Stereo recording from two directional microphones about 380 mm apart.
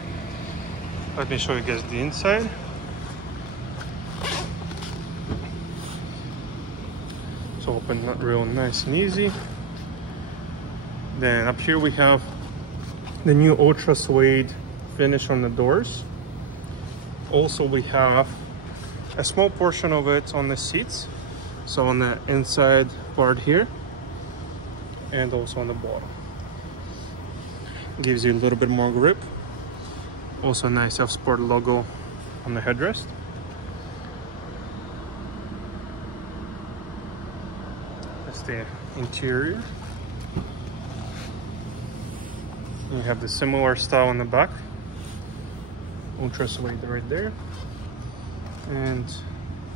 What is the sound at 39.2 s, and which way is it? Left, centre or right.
Speech, centre.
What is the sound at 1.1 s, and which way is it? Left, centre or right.
Speech, centre.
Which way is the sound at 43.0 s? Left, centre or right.
Centre.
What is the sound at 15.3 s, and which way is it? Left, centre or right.
Speech, right.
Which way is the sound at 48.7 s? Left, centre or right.
Centre.